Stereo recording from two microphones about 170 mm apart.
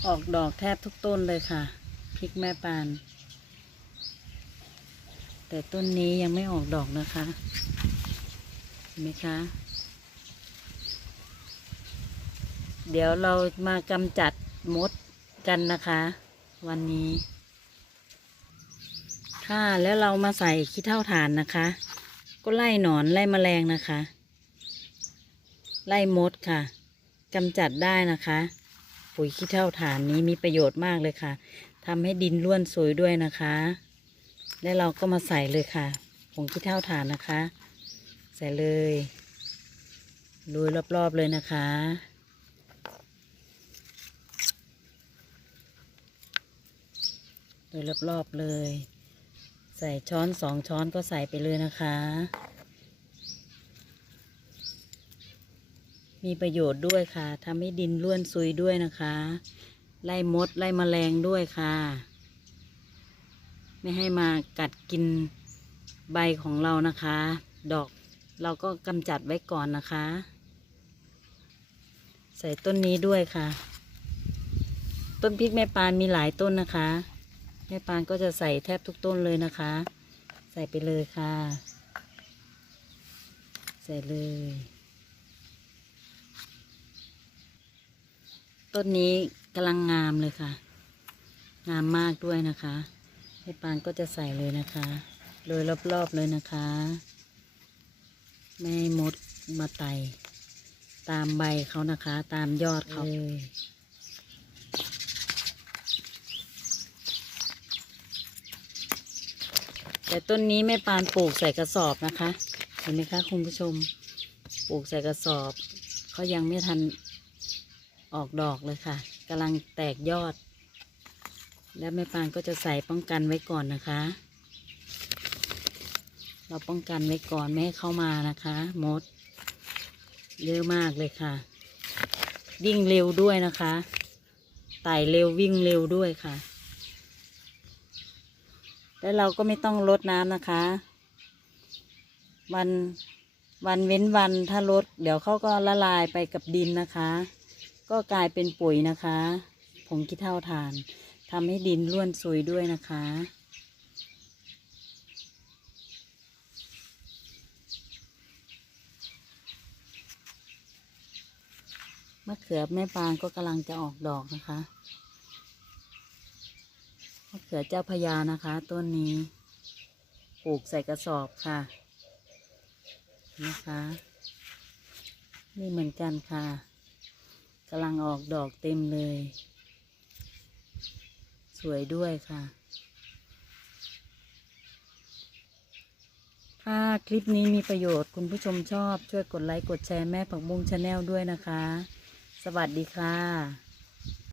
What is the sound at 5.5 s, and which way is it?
Speech, 10° left (ahead or behind).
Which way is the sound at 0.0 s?
10° left (ahead or behind).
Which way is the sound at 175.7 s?
5° right (ahead or behind).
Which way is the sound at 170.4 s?
5° right (ahead or behind).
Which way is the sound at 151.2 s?
10° right (ahead or behind).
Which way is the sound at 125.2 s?
25° right (ahead or behind).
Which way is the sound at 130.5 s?
5° left (ahead or behind).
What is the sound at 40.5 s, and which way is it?
Speech, 5° left (ahead or behind).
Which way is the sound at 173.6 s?
15° right (ahead or behind).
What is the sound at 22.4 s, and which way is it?
Speech, centre (ahead or behind).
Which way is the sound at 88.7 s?
5° left (ahead or behind).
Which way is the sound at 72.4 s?
Centre (ahead or behind).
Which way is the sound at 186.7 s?
15° right (ahead or behind).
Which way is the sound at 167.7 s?
Centre (ahead or behind).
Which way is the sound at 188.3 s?
5° left (ahead or behind).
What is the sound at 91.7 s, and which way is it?
Speech, 5° left (ahead or behind).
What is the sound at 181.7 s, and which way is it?
Speech, 15° right (ahead or behind).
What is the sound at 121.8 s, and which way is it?
Speech, 5° left (ahead or behind).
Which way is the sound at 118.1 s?
5° left (ahead or behind).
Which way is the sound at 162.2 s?
15° right (ahead or behind).